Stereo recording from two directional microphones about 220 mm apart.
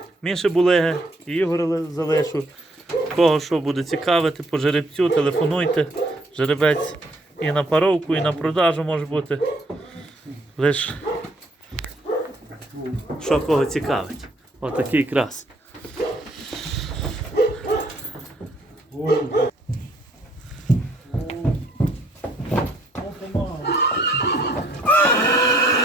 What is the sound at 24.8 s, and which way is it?
Horse, 5° left (ahead or behind).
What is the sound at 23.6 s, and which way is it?
Neigh, 50° left (ahead or behind).